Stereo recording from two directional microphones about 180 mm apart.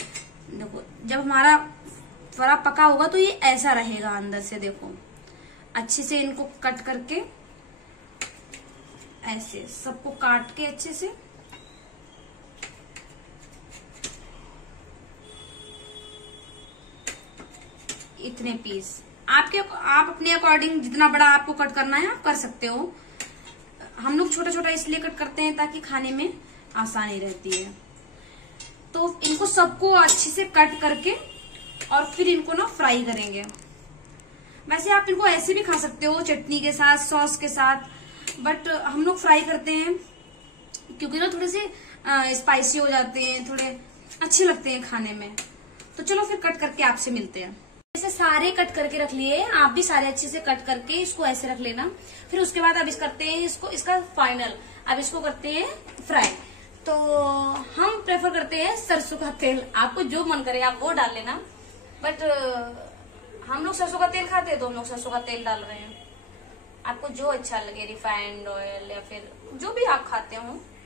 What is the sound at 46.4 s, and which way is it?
A woman's voice, 70° right (ahead or behind).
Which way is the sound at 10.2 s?
90° right.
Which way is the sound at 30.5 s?
90° right.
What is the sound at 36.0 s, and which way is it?
A woman's voice, 70° right (ahead or behind).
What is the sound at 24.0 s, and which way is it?
A woman's voice, 90° right.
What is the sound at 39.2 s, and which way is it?
A woman's voice, 65° right (ahead or behind).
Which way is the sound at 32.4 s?
85° right.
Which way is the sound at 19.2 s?
90° right.